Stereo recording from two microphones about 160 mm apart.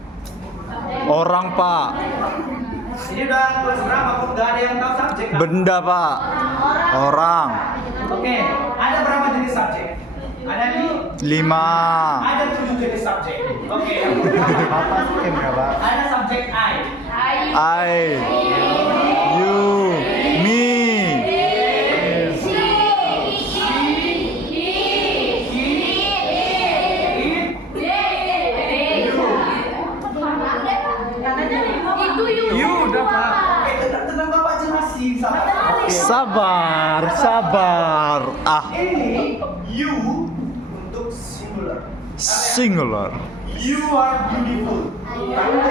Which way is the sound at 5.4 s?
35° left (ahead or behind).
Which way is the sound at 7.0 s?
15° left (ahead or behind).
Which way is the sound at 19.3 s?
35° left (ahead or behind).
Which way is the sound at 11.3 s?
30° left (ahead or behind).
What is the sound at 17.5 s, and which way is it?
Mantra, 25° left (ahead or behind).